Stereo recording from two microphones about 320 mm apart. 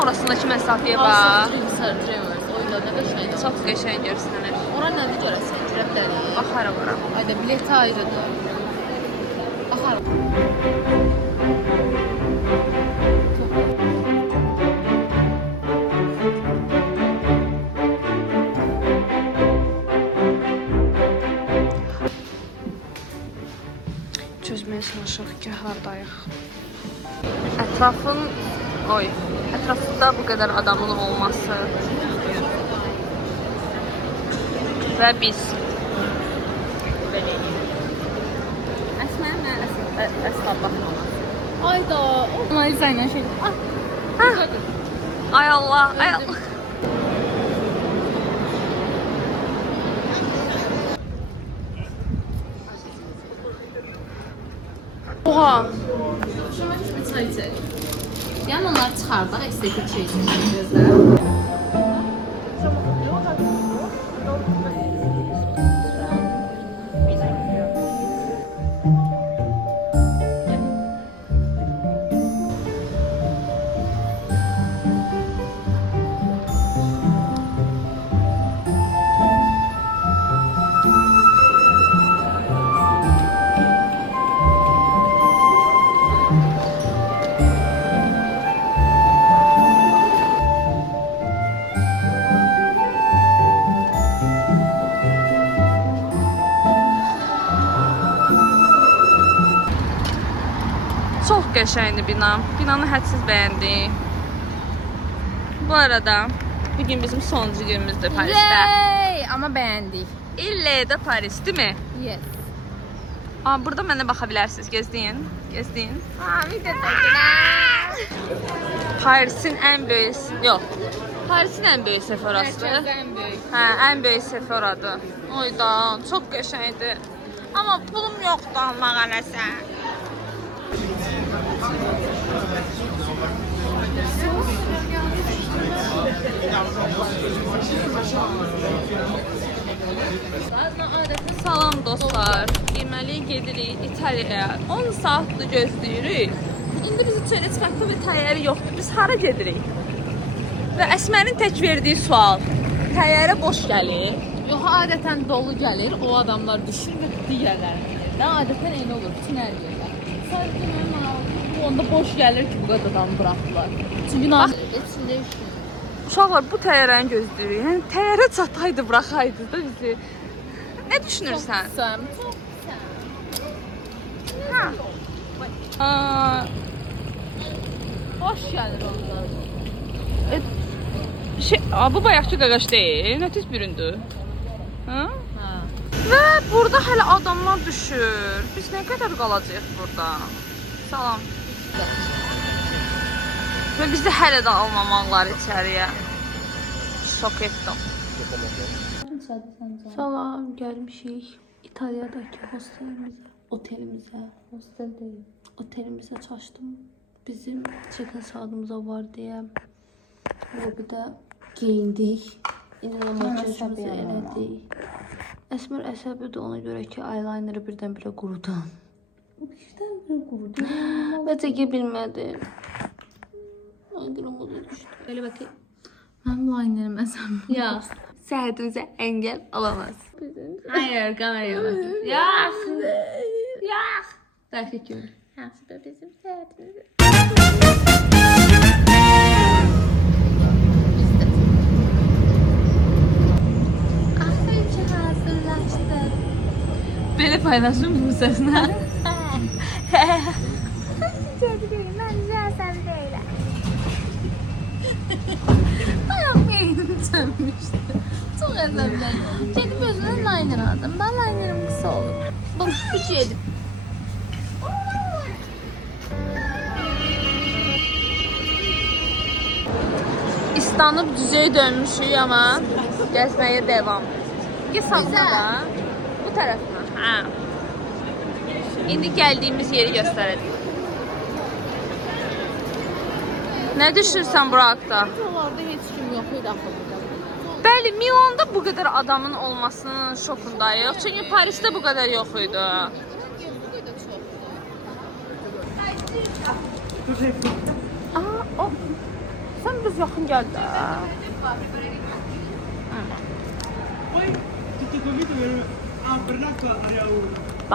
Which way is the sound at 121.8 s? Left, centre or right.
Right.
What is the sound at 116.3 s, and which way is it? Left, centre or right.
Speech, centre.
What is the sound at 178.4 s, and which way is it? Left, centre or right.
Speech, centre.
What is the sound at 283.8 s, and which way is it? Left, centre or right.
A woman's voice, centre.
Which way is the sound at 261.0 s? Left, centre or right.
Centre.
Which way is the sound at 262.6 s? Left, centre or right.
Centre.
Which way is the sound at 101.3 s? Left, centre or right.
Centre.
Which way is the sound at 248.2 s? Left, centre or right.
Centre.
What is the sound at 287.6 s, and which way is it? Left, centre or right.
Speech, centre.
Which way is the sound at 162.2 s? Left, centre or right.
Left.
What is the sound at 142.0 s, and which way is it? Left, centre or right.
Typing, centre.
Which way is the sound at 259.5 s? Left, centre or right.
Centre.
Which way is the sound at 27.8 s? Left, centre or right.
Centre.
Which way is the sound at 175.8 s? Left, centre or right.
Centre.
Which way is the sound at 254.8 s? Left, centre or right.
Right.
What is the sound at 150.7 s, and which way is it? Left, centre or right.
Speech, centre.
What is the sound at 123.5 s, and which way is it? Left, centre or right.
Speech, centre.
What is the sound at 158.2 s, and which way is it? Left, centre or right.
Speech, centre.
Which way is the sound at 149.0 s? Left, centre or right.
Centre.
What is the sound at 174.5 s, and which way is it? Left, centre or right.
Speech, centre.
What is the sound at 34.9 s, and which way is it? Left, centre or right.
Speech, centre.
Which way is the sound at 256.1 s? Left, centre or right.
Centre.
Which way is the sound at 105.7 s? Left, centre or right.
Centre.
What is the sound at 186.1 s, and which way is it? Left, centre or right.
Speech, centre.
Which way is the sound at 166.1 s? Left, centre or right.
Centre.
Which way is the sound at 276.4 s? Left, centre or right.
Centre.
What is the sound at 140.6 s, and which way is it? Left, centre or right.
Speech, right.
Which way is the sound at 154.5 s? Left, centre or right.
Centre.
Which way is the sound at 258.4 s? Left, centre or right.
Centre.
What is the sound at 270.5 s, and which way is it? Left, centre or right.
A woman's voice, centre.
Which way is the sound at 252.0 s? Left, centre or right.
Centre.